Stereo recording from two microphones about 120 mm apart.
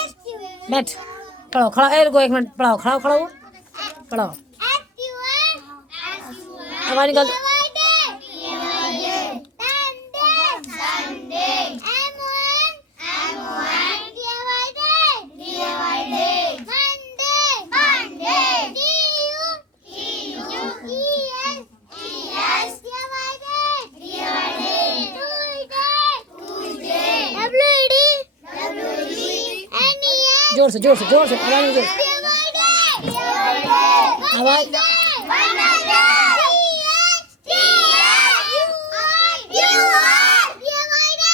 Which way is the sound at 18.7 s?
30° right (ahead or behind).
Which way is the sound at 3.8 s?
25° right (ahead or behind).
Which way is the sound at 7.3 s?
35° right (ahead or behind).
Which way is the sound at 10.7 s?
Centre (ahead or behind).